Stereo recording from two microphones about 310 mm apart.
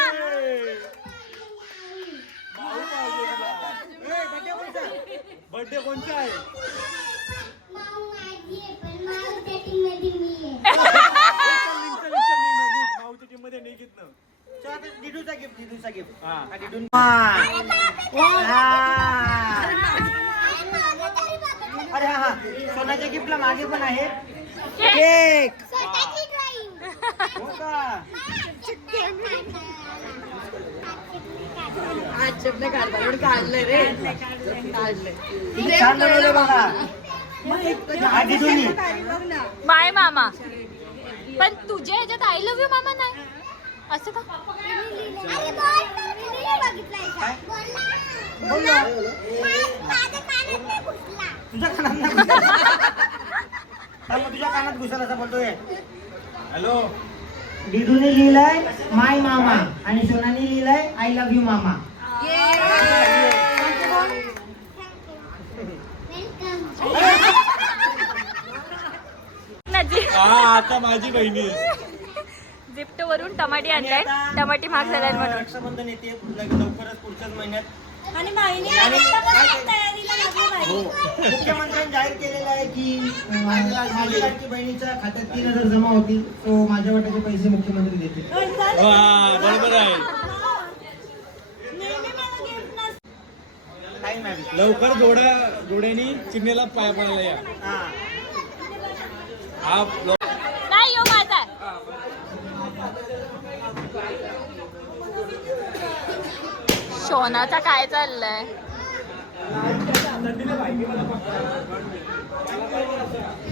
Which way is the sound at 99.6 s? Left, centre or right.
Centre.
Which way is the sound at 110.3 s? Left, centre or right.
Centre.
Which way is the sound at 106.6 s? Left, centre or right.
Centre.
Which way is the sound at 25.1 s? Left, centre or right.
Left.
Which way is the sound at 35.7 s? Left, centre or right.
Left.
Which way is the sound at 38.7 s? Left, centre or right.
Left.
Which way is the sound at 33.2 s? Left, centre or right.
Left.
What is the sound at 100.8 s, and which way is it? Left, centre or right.
Chop, centre.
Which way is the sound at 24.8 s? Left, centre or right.
Centre.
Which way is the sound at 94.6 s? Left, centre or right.
Right.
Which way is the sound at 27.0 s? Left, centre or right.
Centre.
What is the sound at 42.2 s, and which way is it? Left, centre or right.
Speech, centre.